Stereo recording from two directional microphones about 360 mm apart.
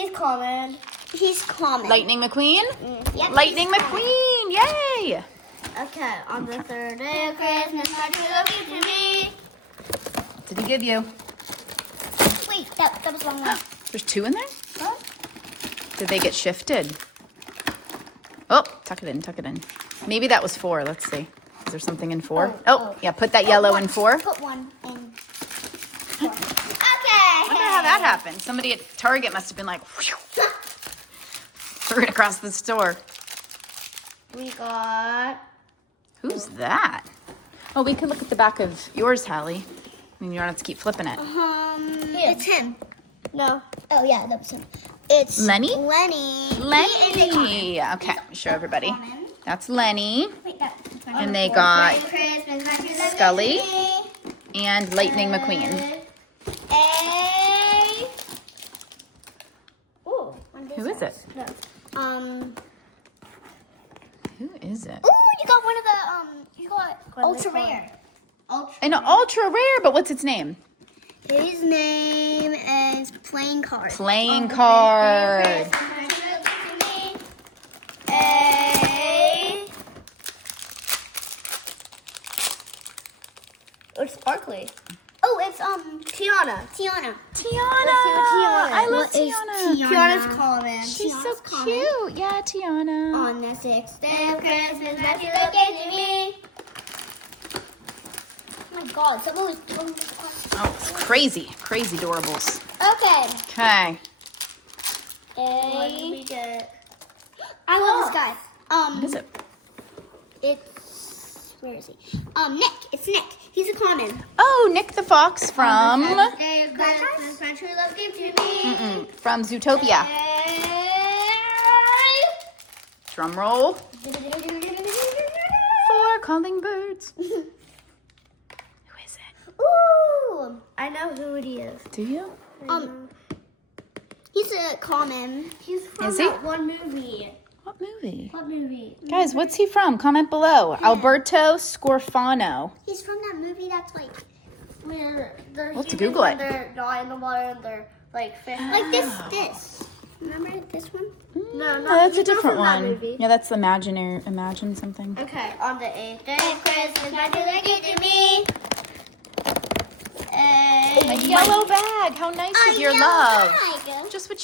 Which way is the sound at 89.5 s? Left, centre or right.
Centre.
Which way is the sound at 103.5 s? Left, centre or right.
Centre.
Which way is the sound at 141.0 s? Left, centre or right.
Centre.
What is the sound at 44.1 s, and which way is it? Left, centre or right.
A child's voice, left.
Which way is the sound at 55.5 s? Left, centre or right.
Left.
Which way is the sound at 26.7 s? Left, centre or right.
Centre.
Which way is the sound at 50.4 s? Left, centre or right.
Left.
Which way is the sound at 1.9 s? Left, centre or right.
Centre.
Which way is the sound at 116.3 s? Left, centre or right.
Left.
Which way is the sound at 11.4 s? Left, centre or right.
Centre.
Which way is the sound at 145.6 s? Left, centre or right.
Centre.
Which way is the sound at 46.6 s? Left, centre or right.
Centre.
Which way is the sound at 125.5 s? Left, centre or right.
Centre.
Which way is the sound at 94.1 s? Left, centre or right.
Left.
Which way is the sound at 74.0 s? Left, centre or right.
Centre.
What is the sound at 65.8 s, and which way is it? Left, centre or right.
A child's voice, left.